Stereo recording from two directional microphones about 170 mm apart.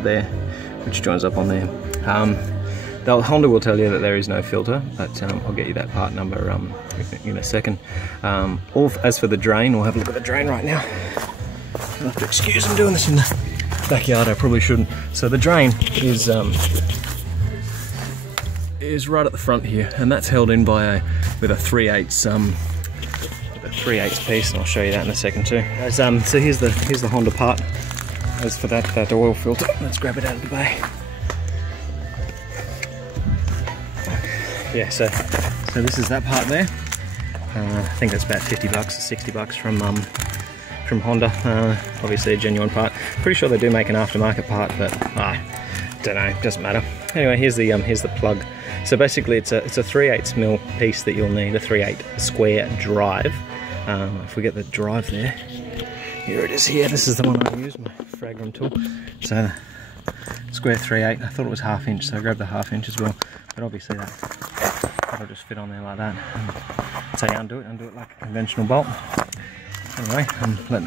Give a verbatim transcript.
there, which joins up on there. Um, the Honda will tell you that there is no filter, but um, I'll get you that part number um, in a second. Um, all, as for the drain, we'll have a look at the drain right now. You'll have to excuse I'm doing this in the backyard, I probably shouldn't. So the drain is um, is right at the front here, and that's held in by a with a three eighths um, three eighths piece, and I'll show you that in a second too. As, um, so here's the here's the Honda part. As for that that oil filter, let's grab it out of the bay. Yeah, so so this is that part there. Uh, I think that's about fifty bucks or sixty bucks from um, from Honda. Uh, obviously a genuine part. Pretty sure they do make an aftermarket part, but ah, don't know, doesn't matter. Anyway, here's the um, here's the plug. So basically, it's a it's a three eighths mil piece that you'll need, a three eighths square drive. Um, if we get the drive there, here it is. Here, this is the one I use, my Fragrum tool. So square three eighths. I thought it was half inch, so I grabbed the half inch as well. But obviously that that'll just fit on there like that. And so you undo it, undo it like a conventional bolt. Anyway, I'm letting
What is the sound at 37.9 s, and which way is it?
Speech, 5° left (ahead or behind).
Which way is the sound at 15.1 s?
5° left (ahead or behind).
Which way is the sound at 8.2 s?
15° left (ahead or behind).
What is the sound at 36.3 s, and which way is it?
Speech, 10° left (ahead or behind).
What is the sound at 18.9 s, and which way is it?
Speech, 35° right (ahead or behind).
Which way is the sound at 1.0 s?
5° left (ahead or behind).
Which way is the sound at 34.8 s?
15° left (ahead or behind).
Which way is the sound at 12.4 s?
25° left (ahead or behind).